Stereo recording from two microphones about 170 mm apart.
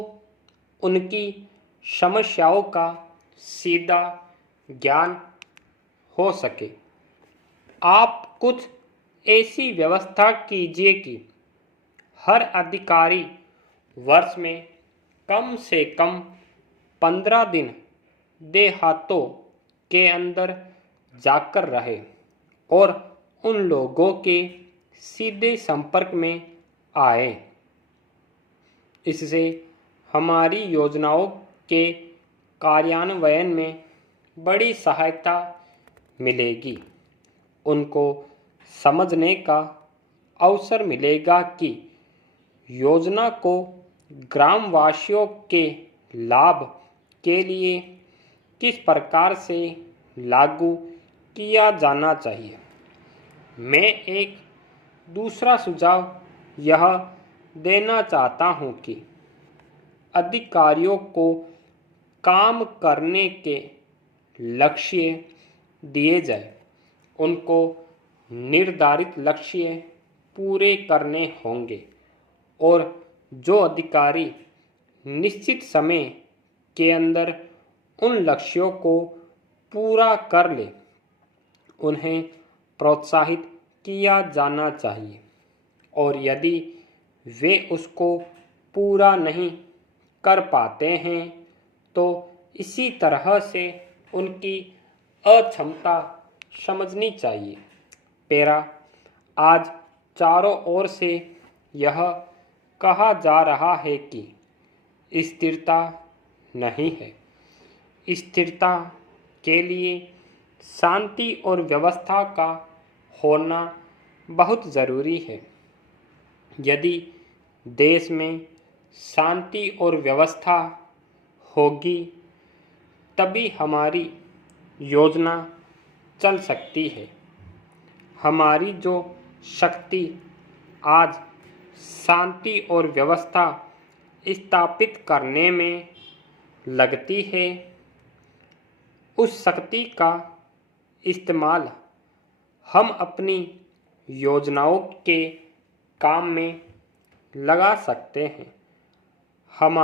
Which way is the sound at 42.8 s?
25° left (ahead or behind).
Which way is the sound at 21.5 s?
25° left (ahead or behind).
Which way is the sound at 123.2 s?
30° left (ahead or behind).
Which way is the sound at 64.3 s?
25° left (ahead or behind).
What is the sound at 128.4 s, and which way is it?
Speech, 25° left (ahead or behind).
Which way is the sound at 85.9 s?
30° left (ahead or behind).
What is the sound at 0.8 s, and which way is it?
Speech, 20° left (ahead or behind).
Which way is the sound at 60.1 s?
25° left (ahead or behind).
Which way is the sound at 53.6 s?
30° left (ahead or behind).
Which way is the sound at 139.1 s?
20° left (ahead or behind).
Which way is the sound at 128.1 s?
25° left (ahead or behind).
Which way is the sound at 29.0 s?
25° left (ahead or behind).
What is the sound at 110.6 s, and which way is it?
Speech, 15° left (ahead or behind).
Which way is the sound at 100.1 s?
20° left (ahead or behind).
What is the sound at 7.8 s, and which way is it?
Speech, 25° left (ahead or behind).